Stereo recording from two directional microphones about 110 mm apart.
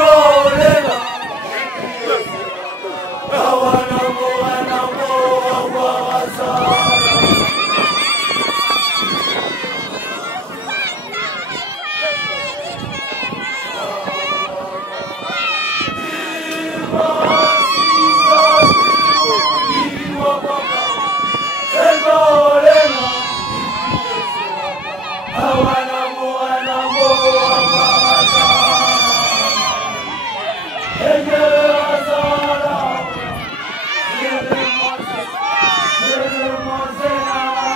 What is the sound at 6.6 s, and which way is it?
Neigh, 20° right (ahead or behind).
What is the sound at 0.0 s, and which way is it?
Choir, 15° right (ahead or behind).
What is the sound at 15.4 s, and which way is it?
Run, 20° right (ahead or behind).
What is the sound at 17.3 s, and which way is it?
Music, 25° right (ahead or behind).